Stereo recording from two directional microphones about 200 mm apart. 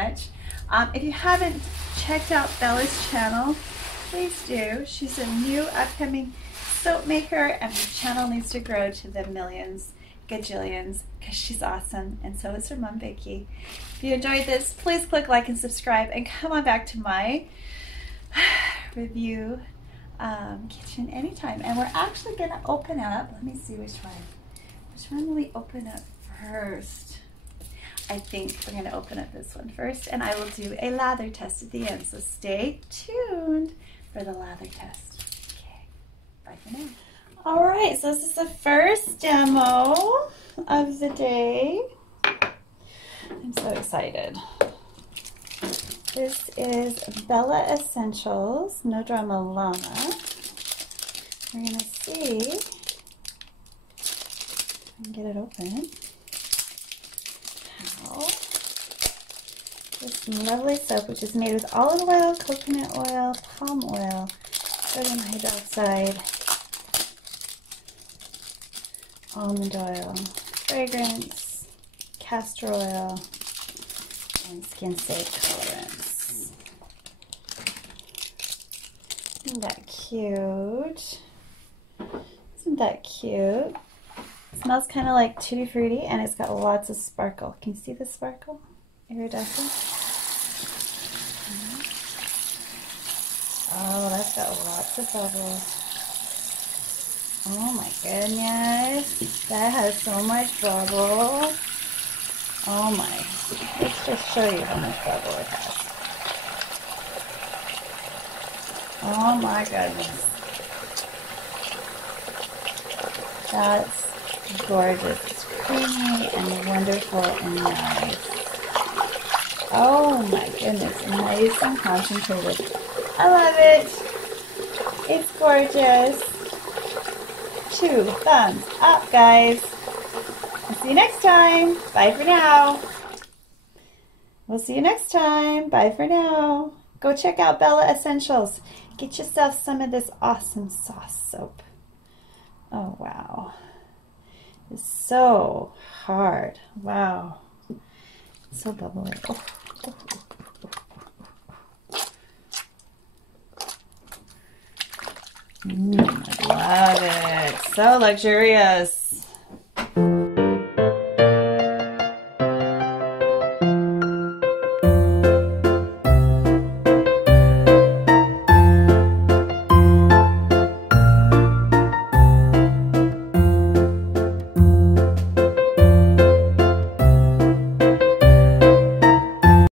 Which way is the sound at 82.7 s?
25° right (ahead or behind).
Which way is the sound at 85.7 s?
15° right (ahead or behind).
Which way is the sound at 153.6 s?
20° right (ahead or behind).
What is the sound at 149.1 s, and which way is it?
Water, 15° right (ahead or behind).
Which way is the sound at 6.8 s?
5° right (ahead or behind).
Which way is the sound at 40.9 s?
30° right (ahead or behind).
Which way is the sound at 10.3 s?
5° right (ahead or behind).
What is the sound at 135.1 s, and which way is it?
Speech, 25° right (ahead or behind).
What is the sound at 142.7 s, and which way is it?
Speech, 25° right (ahead or behind).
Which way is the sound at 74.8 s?
25° right (ahead or behind).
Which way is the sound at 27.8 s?
10° right (ahead or behind).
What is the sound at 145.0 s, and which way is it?
Speech, 20° right (ahead or behind).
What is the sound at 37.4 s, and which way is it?
A child's voice, 25° right (ahead or behind).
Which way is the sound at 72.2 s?
25° right (ahead or behind).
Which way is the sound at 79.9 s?
15° right (ahead or behind).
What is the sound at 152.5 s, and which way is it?
Squish, 15° right (ahead or behind).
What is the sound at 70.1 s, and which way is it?
Speech, 35° right (ahead or behind).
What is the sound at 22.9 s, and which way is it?
Speech, 10° right (ahead or behind).